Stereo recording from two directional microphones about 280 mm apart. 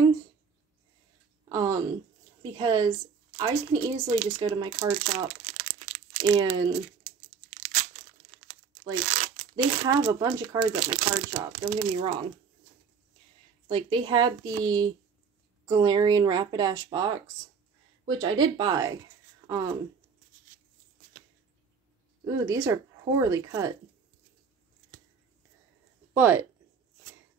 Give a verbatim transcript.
Um, because I can easily just go to my card shop and, like, they have a bunch of cards at my card shop, don't get me wrong. Like, they had the Galarian Rapidash box, which I did buy. Um, ooh, these are poorly cut. But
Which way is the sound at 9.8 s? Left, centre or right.
Centre.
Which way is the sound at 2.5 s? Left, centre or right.
Centre.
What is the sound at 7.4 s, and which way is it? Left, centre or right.
Tearing, right.